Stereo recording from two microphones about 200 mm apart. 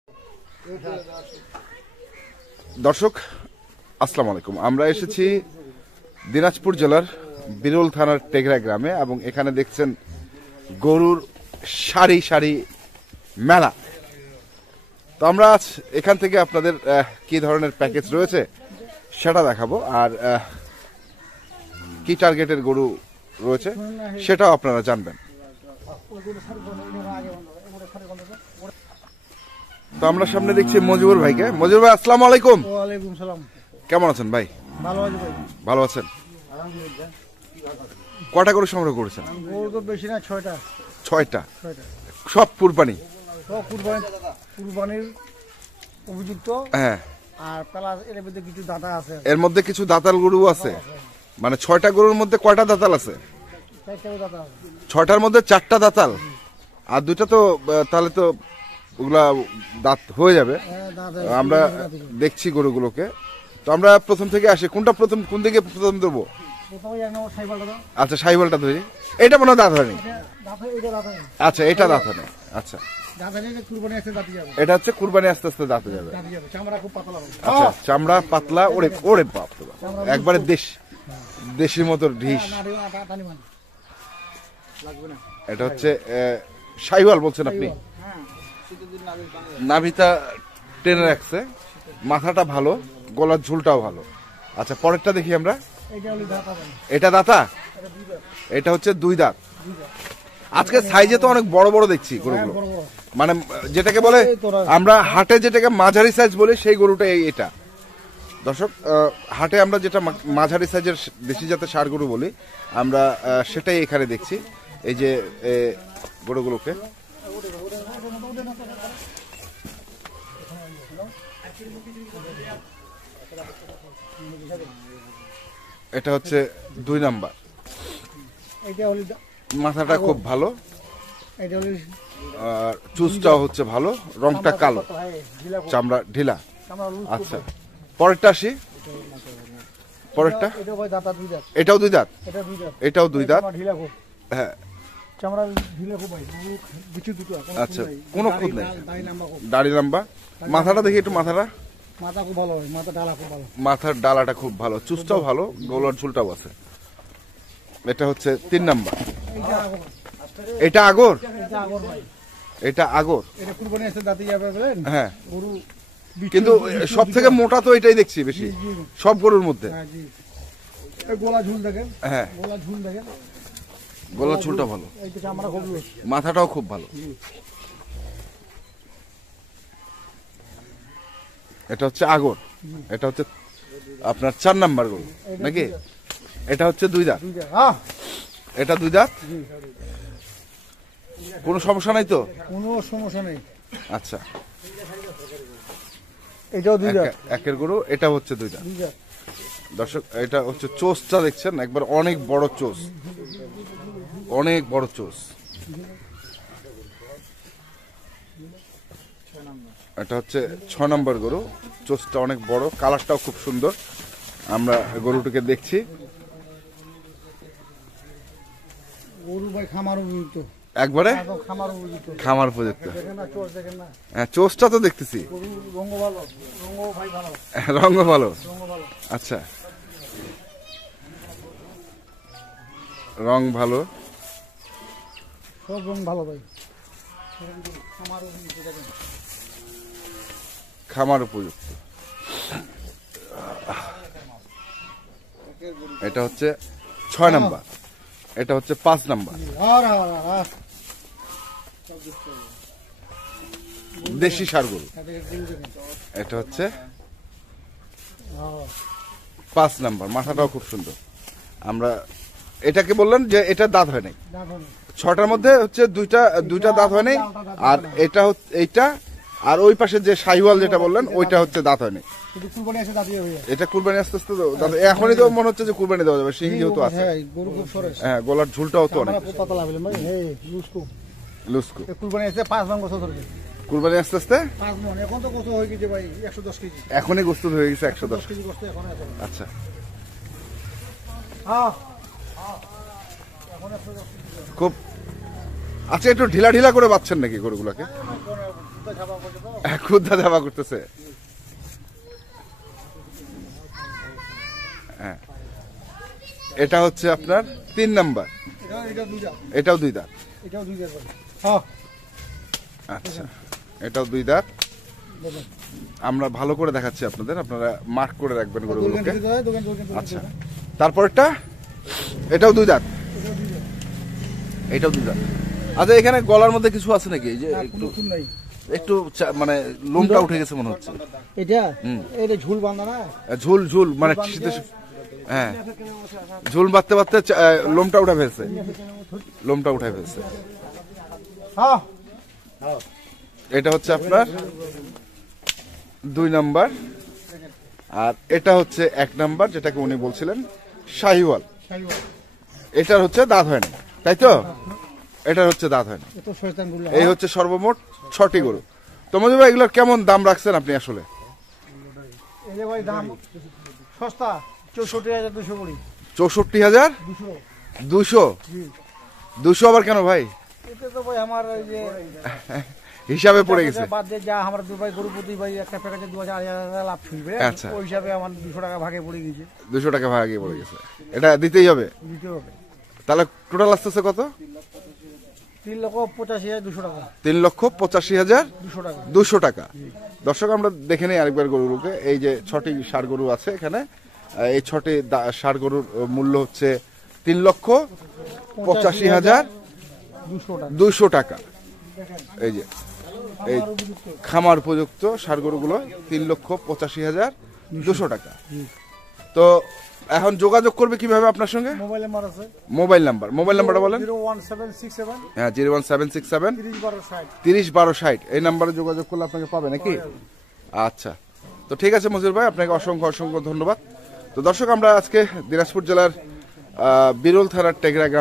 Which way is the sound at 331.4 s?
30° right (ahead or behind).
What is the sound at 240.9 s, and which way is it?
Speech, centre (ahead or behind).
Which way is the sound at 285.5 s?
60° right (ahead or behind).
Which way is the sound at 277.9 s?
5° right (ahead or behind).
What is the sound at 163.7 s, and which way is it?
Speech, 50° right (ahead or behind).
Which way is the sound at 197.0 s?
5° right (ahead or behind).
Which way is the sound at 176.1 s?
Centre (ahead or behind).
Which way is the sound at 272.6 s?
40° left (ahead or behind).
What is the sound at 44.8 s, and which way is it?
Speech, 5° right (ahead or behind).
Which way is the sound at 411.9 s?
15° right (ahead or behind).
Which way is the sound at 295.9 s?
Centre (ahead or behind).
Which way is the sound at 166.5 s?
Centre (ahead or behind).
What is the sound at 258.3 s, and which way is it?
Speech, 40° left (ahead or behind).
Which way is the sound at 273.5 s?
Centre (ahead or behind).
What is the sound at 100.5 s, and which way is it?
Speech, 5° right (ahead or behind).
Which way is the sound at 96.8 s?
Centre (ahead or behind).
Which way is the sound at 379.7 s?
Centre (ahead or behind).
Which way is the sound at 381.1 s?
Centre (ahead or behind).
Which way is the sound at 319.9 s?
Centre (ahead or behind).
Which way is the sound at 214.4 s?
Centre (ahead or behind).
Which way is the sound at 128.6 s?
50° left (ahead or behind).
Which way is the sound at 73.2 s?
55° right (ahead or behind).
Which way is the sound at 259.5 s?
Centre (ahead or behind).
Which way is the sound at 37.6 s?
50° left (ahead or behind).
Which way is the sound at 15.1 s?
Centre (ahead or behind).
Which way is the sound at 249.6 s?
50° left (ahead or behind).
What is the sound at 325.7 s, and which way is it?
Speech, centre (ahead or behind).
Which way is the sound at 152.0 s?
55° right (ahead or behind).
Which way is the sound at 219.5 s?
45° left (ahead or behind).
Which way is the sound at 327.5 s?
50° right (ahead or behind).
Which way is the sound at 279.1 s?
40° left (ahead or behind).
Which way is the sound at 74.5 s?
10° right (ahead or behind).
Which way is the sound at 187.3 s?
20° left (ahead or behind).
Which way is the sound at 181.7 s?
5° right (ahead or behind).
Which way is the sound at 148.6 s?
55° right (ahead or behind).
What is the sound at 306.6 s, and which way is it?
Speech, centre (ahead or behind).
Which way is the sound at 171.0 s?
55° right (ahead or behind).